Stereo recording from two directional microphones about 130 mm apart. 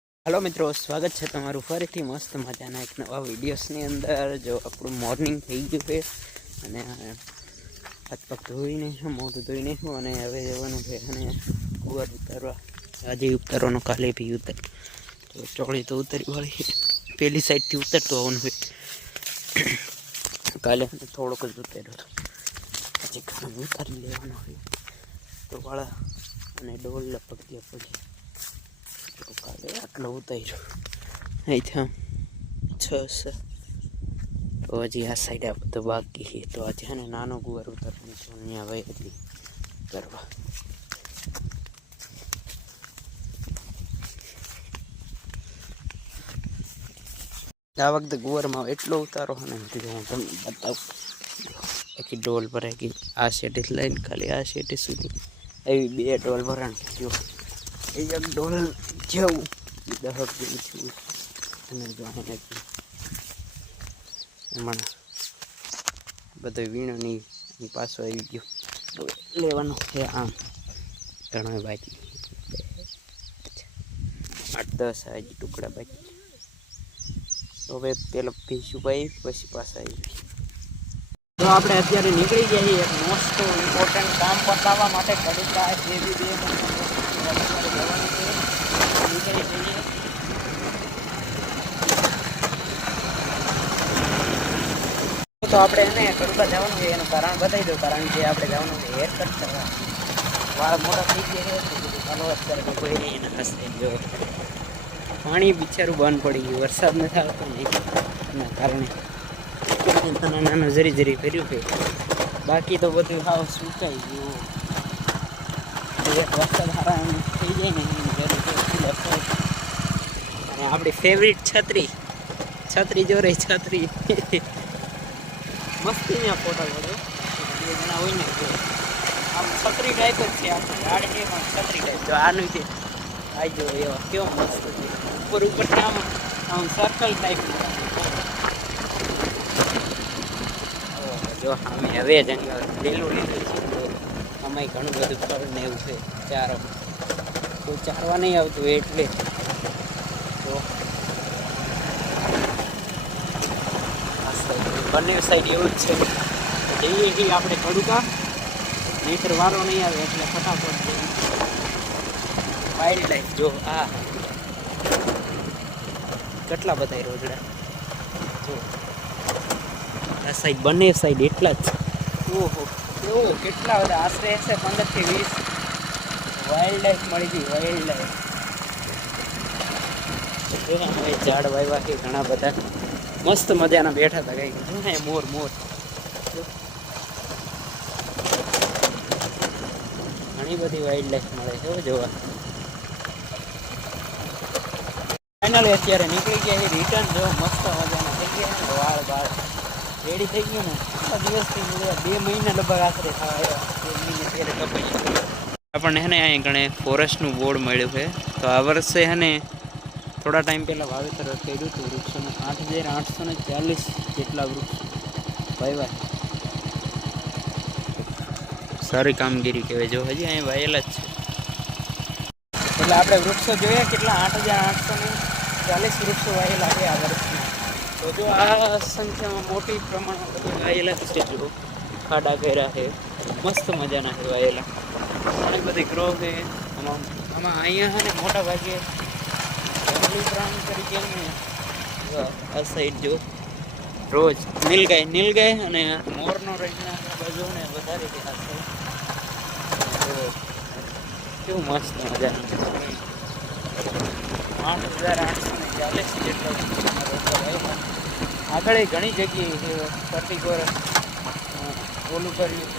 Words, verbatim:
Hello मित्रों, स्वागत है तमारू फरीथी मस्त मजाना एक नवा विडियोसनी अंदर। जो આપણું મોર્નિંગ થઈ ગયું છે અને હાથ પગ ધોઈને મોઢું ધોઈને હું અને હવે જવાનું છે અને કુવાર ઉતારવા। આજે ઉતારવાનો, કાલે બી ઉતાર તો ચોળી તો ઉતારી વાળી પેલી સાઈડથી ઉતરતો આવવાનું છે। કાલે થોડોક જ ઉતાર્યો હતો, આજે ઘણું ઉતારી લેવાનું છે તો વાળા અને ડોલ લપક દે પછી કાલે આટલો ઉતાર્યો અહીંથી છ છે તો હજી આ સાઈડ આ બધું બાકી છે। તો આજે છે ને નાનો ગુવાર ઉતારવાનો છે અહીંયા ભાઈ હજી કરવા। આ વખતે ગુવારમાં એટલો ઉતારો ને હું તમને બતાવું। આખી ડોલ ભરાઈ ગઈ, આ શેટી લઈને ખાલી આ શેટી સુધી એવી બે ડોલ ભરાણી ગયો। एक डोल जाऊँ दहक जेवुं छे जो एमां बधो वीणो नहीं पासो आई गयो। तो लेवानो है आम घणो बाकी आठ दस आज टुकड़ा बाकी। तो हवे पेलो पीछू भाई पछी पास आई गई। तो आपणे अत्यारे निकળી ગયા છીએ એક મોસ્ટ ઇમ્પોર્ટન્ટ કામ પતાવવા માટે કડીકા જેવી બે तो आपणे એને કડુકા જવાનું છે એનું કારણ બતાવી દઉં। કારણ કે આપણે જવાનું છે હેર કટ કરવા, વાળ મોટા થઈ ગયા છે। ચાલો અત્યારે કોઈ નહીં એના હસ્તે જો પાણી બિચારું બંધ પડી ગયું, વરસાદ નથી આવતો ને એના કારણે નાના નાના જરી જરી ભર્યું છે, બાકી તો બધું હાવ સુકાઈ ગયું। એક વરસાદ સારા એમ થઈ જાય ને અને આપણી ફેવરિટ છત્રી છત્રી જો રહી છત્રી મસ્તીના ફોટા પડ્યો બે જણા હોય ને આમ છત્રી ટાઈપ જ છે આખી ગાડી છે પણ છત્રી ટાઈપ જો આનું છે આ જો એવા કેવો મસ્ત છે ઉપર ઉપર આમ આમ સર્કલ ટાઈપ જો અમે હવે જંગલ લીલું લીલું છે તો અમે ઘણું બધું ફળ ને એવું છે ચારો તો ચારવા નહીં આવતું એટલે તો બંને સાઈડ એવું જ છે। જઈએ છીએ આપણે કડુકા, નહીંતર વારો નહીં આવે એટલે ફટાફટ વાઇલ્ડ લાઈફ જો આ કેટલા બધા રોજડા જો આ સાઈડ બંને સાઈડ એટલા જ। ઓહો એવો કેટલા બધા આશરે હશે પંદરથી વીસ વાઇલ્ડ લાઈફ મળી ગઈ વાઇલ્ડ લાઈફ। હવે ઝાડ વાવ્યા કે ઘણા બધા મસ્ત મજાના બેઠા હતા કઈ જો ને મોર મોર ઘણી બધી વાઇલ્ડ લાઈફ મળે છે જોવા। ફાઇનલી અત્યારે નીકળી ગયા રિટર્ન જો મસ્ત મજાના થઈ ગયા વાળ બાળ રેડી થઈ ગયું ને આટલા દિવસથી મળ્યા બે મહિના લગભગ આશરે થવા આવ્યા બે મહિને ત્યારે કપાઈ આપણને હે ને અહીં ઘણે ફોરેસ્ટનું બોર્ડ મળ્યું છે। તો આ વર્ષે હે ને થોડા ટાઈમ પહેલાં વાવેતર કર્યું હતું વૃક્ષોને આઠ હજાર આઠસો ને ચાલીસ જેટલા વૃક્ષ વાવ્યા। સારી કામગીરી કહેવાય જો હજી અહીં વાયેલા જ છે એટલે આપણે વૃક્ષો જોયા કેટલા આઠ હજાર આઠસો ને ચાલીસ વૃક્ષો વાયેલા છે આ વર્ષમાં। તો જો આ સંખ્યામાં મોટી પ્રમાણમાં બધી વાયેલા જ છે જો ખાડા કર્યા છે મસ્ત મજાના છે વાયેલા ઘણી બધી ગ્રો છે આમાં આમાં અહીંયા છે ને મોટા ભાગે પ્રાણ તરીકે ને આ સાઈડ જો રોજ નીલગાય નીલગાય અને મોરનો રચના બાજુ ને વધારે છે આ સાઈડ કેવું મસ્ત મજાનું આઠ હજાર આઠસો ને ચાલીસ જેટલા આગળ ઘણી જગ્યાએ છે પર્ટિક્યુલર ઓલું કર્યું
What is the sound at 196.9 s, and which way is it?
Speech, 15° left (ahead or behind).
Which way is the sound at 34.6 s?
20° right (ahead or behind).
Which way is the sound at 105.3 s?
90° right.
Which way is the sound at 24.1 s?
Centre (ahead or behind).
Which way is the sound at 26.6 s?
20° left (ahead or behind).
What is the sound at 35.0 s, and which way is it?
Speech, 30° right (ahead or behind).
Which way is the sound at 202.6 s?
20° left (ahead or behind).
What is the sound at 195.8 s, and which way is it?
Speech, 10° right (ahead or behind).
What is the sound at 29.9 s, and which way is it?
Speech, 25° left (ahead or behind).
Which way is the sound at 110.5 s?
90° right.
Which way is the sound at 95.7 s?
20° left (ahead or behind).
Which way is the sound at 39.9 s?
25° left (ahead or behind).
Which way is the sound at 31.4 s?
60° left (ahead or behind).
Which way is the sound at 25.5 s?
5° left (ahead or behind).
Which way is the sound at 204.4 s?
Centre (ahead or behind).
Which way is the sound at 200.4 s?
15° left (ahead or behind).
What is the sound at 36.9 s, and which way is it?
Speech, 30° left (ahead or behind).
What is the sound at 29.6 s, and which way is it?
Speech, 15° left (ahead or behind).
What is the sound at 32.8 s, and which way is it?
Speech, 50° left (ahead or behind).